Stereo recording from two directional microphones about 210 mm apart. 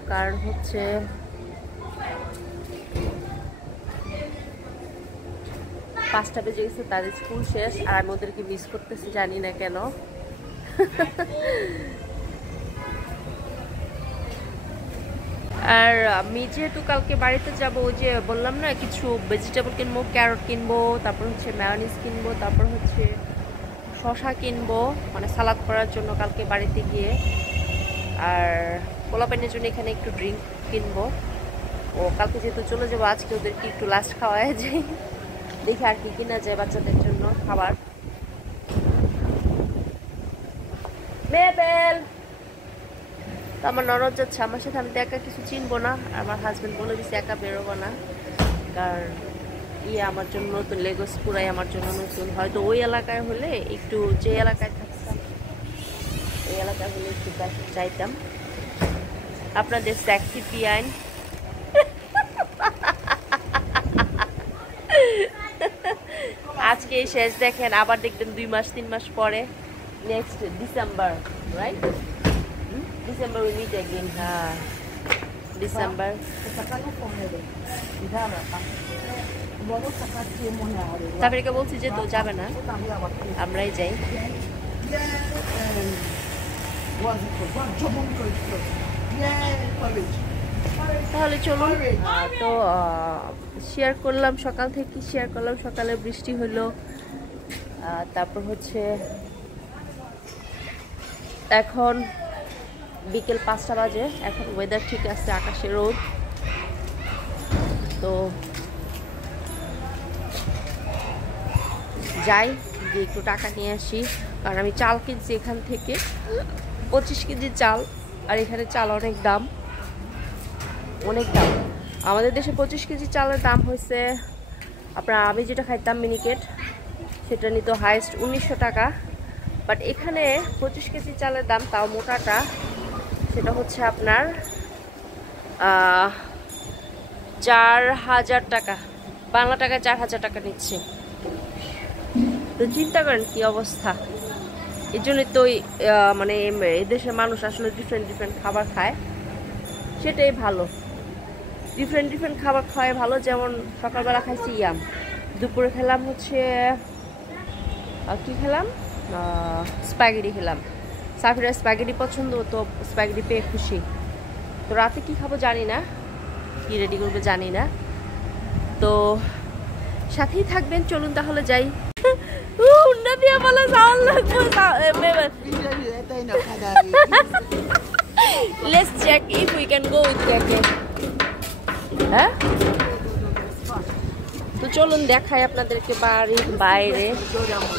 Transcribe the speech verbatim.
কারণ হচ্ছে পাঁচটা বেজে গেছে, তাদের স্কুল শেষ আর আমি ওদেরকে মিস করতেছি জানি না কেন। আর আমি যেহেতু কালকে বাড়িতে যাব, ওই যে বললাম না কিছু ভেজিটেবল কিনবো, ক্যারট কিনবো, তারপর হচ্ছে মেয়োনিজ কিনবো, তারপর হচ্ছে শসা কিনবো মানে সালাদ করার জন্য কালকে বাড়িতে গিয়ে। আর পোলাপাইনের জন্য এখানে একটু ড্রিঙ্ক কিনবো। ও কালকে যেহেতু চলে যাবো, আজকে ওদেরকে একটু লাস্ট খাওয়ায় যাই, দেখি আর কি কিনা যায় বাচ্চাদের জন্য খাবার। মেবেল তো আমার ননদ যাচ্ছে আমার সাথে, আমি তো একা কিছু চিনবো না। আমার হাজবেন্ড বলে দিচ্ছে একা বেরোবো না, কারণ ইয়ে আমার জন্য নতুন, লেগোস পুরাই আমার জন্য নতুন। হয়তো ওই এলাকায় হলে একটু, যে এলাকায় থাকতাম ওই এলাকায় হলে একটু চাইতাম। আপনাদের ট্যাক্সি পিয়াইন আজকে শেষ, দেখেন আবার দেখবেন দুই মাস তিন মাস পরে, next December, right? December will meet again. হ্যাঁ ডিসেম্বর। তারপরে বলছি যে তো যাবে না, আমরাই যাই। তাহলে চলুন। তো শেয়ার করলাম সকাল থেকে, শেয়ার করলাম সকালে বৃষ্টি হলো, তারপর হচ্ছে এখন বিকেল পাঁচটা বাজে, এখন ওয়েদার ঠিক আছে, আকাশে রোদ। তো যাই গিয়ে একটু টাকা নিয়ে আসি, কারণ আমি চাল কিনছি এখান থেকে পঁচিশ কেজি চাল, আর এখানে চাল অনেক দাম, অনেক দাম। আমাদের দেশে পঁচিশ কেজি চালের দাম হয়েছে আপনার, আমি যেটা খাইতাম মিনিকেট সেটা নিত হাইস্ট উনিশশো টাকা, বাট এখানে পঁচিশ কেজি চালের দাম, তাও মোটাটা, সেটা হচ্ছে আপনার চার হাজার টাকা, বাংলা টাকায় চার হাজার টাকা নিচ্ছে। তো চিন্তা করেন কি অবস্থা। এই জন্যই তো মানে এদেশের মানুষ আসলে ডিফারেন্ট ডিফারেন্ট খাবার খায়, সেটাই ভালো। ডিফারেন্ট ডিফারেন্ট খাবার খাওয়াই ভালো। যেমন সকালবেলা খাইছি ইয়াম, দুপুরে খেলাম হচ্ছে কি খেলাম, স্প্যাগেটি খেলাম। সাফিরা স্প্যাগেটি পছন্দ, তো স্প্যাগেটি পেয়ে খুশি। তো রাতে কি খাবো জানি না, কি রেডি করবে জানি না। তো সাথেই থাকবেন, চলুন তাহলে যাই। উন্না দিয়া বলে যাওয়ার লাগবে। Let's check if we can go with Keke. হ্যাঁ তো চলুন দেখাই আপনাদেরকে বাড়ির বাইরে।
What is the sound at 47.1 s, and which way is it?
Speech, centre (ahead or behind).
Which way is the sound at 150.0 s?
15° left (ahead or behind).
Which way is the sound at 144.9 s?
5° right (ahead or behind).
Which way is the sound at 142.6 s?
10° right (ahead or behind).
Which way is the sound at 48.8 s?
5° left (ahead or behind).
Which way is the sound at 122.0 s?
10° left (ahead or behind).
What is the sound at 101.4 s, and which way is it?
Speech, 10° left (ahead or behind).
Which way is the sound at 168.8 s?
10° left (ahead or behind).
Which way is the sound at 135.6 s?
10° left (ahead or behind).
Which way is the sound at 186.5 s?
10° right (ahead or behind).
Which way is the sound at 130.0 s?
10° left (ahead or behind).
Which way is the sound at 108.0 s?
15° left (ahead or behind).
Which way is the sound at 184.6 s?
25° right (ahead or behind).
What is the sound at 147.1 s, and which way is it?
Speech, centre (ahead or behind).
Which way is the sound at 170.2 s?
5° left (ahead or behind).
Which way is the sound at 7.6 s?
10° left (ahead or behind).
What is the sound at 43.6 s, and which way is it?
Speech, 10° left (ahead or behind).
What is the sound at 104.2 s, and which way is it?
Speech, 5° left (ahead or behind).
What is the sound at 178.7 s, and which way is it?
Speech, 30° right (ahead or behind).